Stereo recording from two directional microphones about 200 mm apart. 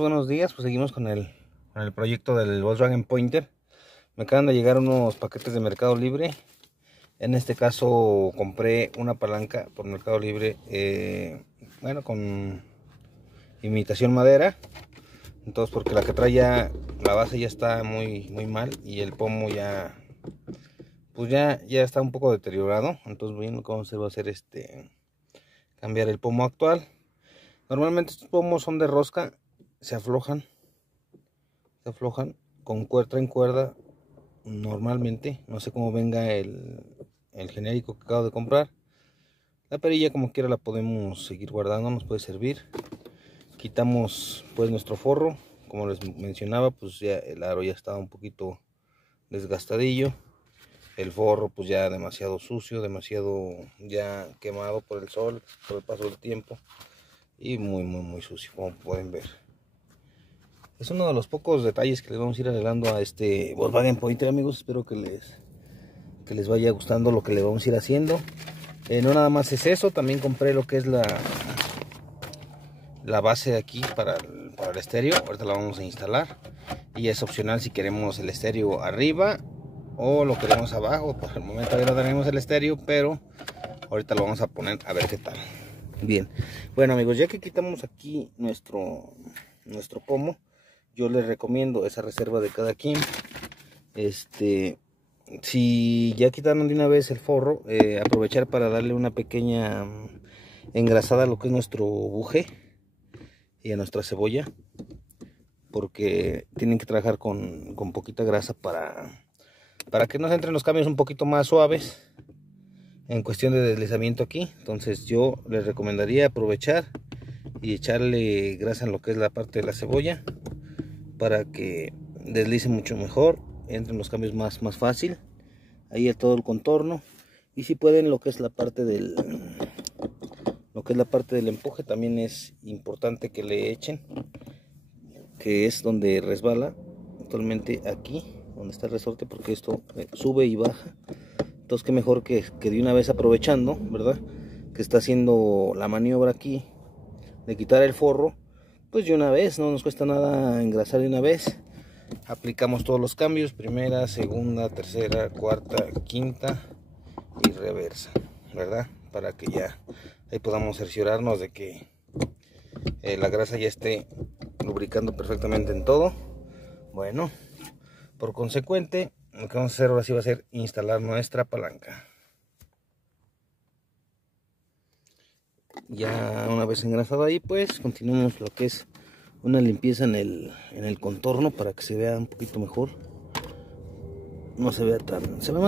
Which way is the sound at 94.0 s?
5° left (ahead or behind).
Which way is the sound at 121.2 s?
5° right (ahead or behind).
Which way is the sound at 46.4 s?
Centre (ahead or behind).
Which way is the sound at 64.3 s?
35° left (ahead or behind).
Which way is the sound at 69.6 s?
10° left (ahead or behind).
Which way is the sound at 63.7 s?
15° left (ahead or behind).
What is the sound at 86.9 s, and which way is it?
Speech, 20° right (ahead or behind).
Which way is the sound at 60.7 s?
20° right (ahead or behind).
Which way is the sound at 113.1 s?
Centre (ahead or behind).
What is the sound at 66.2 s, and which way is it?
Speech, 20° left (ahead or behind).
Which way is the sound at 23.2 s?
10° left (ahead or behind).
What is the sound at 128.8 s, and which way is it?
A man's voice, 35° right (ahead or behind).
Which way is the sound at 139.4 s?
5° right (ahead or behind).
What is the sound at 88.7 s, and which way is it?
Speech, centre (ahead or behind).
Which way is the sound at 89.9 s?
20° right (ahead or behind).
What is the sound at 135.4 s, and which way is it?
Speech, 5° right (ahead or behind).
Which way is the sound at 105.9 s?
Centre (ahead or behind).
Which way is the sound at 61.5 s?
5° right (ahead or behind).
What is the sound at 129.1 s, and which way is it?
Speech, 15° right (ahead or behind).